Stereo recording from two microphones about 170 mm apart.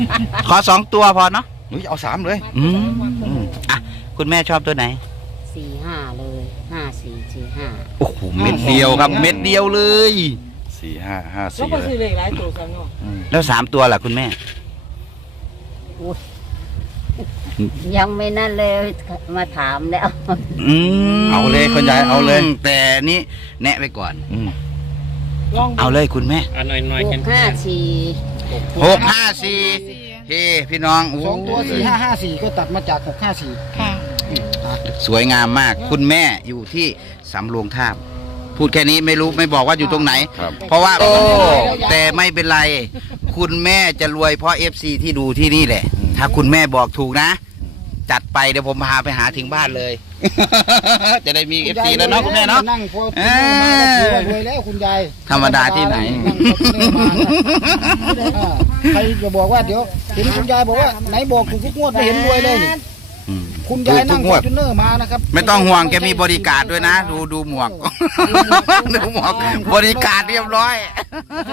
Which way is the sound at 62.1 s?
40° left (ahead or behind).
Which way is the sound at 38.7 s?
15° right (ahead or behind).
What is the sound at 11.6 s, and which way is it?
Speech, 35° left (ahead or behind).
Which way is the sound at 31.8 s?
90° right.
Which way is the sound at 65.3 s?
10° right (ahead or behind).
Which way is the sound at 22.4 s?
30° right (ahead or behind).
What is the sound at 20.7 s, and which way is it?
Speech, 35° right (ahead or behind).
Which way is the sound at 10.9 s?
5° left (ahead or behind).